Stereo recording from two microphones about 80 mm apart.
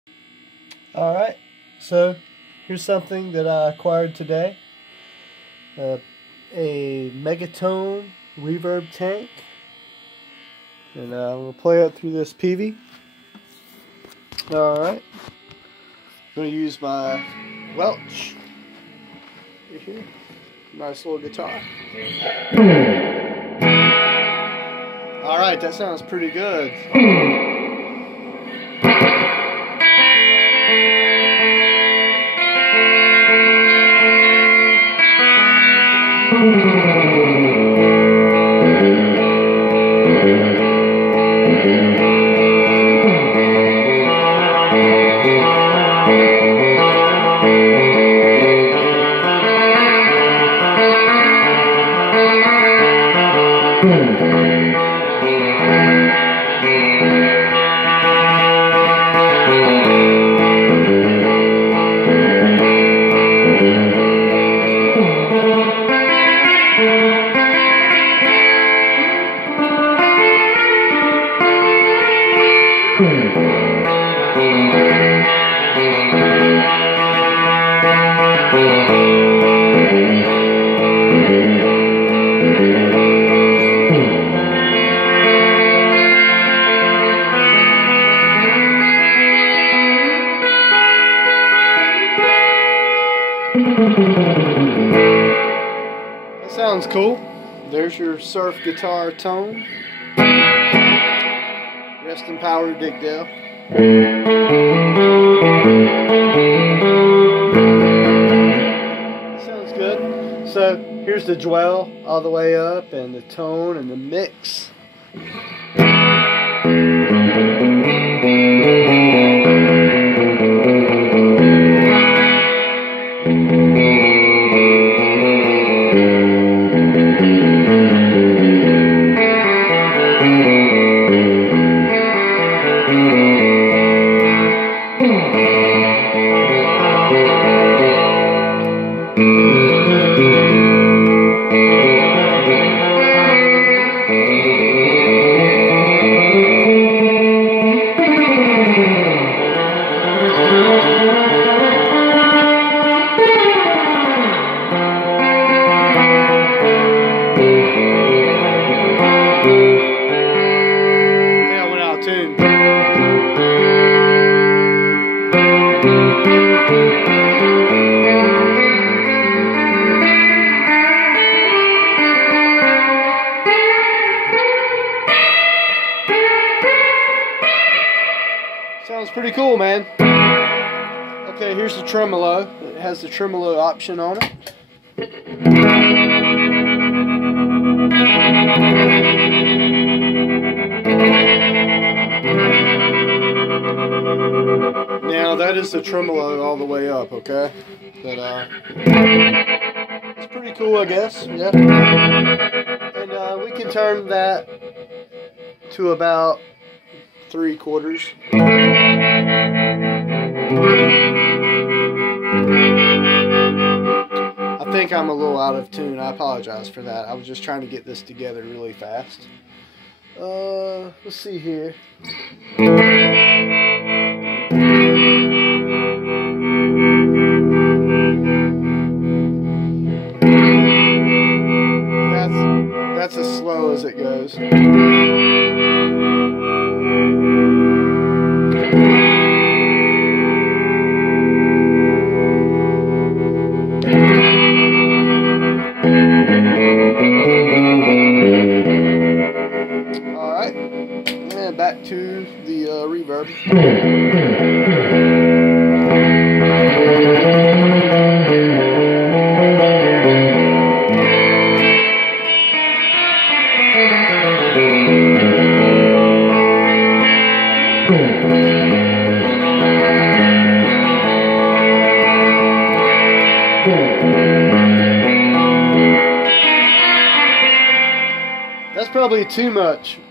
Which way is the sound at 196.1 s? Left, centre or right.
Right.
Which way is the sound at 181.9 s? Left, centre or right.
Right.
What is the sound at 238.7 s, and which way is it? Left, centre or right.
Music, left.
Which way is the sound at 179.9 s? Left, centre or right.
Left.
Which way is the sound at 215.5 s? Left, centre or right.
Right.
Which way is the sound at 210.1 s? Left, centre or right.
Left.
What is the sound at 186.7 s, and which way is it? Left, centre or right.
Music, left.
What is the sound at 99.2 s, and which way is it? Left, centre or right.
Speech, right.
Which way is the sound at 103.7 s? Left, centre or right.
Left.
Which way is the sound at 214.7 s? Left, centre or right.
Right.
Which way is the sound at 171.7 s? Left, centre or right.
Left.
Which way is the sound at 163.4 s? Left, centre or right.
Left.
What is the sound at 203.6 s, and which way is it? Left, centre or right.
Speech, right.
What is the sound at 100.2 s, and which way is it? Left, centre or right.
Music, left.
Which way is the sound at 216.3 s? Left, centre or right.
Right.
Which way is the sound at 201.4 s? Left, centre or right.
Left.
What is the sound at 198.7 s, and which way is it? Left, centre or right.
Music, left.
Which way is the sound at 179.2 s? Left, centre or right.
Right.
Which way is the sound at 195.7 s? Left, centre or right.
Right.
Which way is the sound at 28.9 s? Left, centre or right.
Left.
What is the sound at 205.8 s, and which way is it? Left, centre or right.
Speech, right.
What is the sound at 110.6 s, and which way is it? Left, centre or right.
Speech, right.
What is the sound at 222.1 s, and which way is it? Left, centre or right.
Music, left.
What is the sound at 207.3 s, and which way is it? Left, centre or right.
Speech, right.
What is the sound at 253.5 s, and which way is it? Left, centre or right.
Music, left.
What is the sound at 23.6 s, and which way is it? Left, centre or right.
Music, left.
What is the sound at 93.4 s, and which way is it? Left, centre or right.
Music, left.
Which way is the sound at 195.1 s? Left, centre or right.
Right.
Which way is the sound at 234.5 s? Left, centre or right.
Left.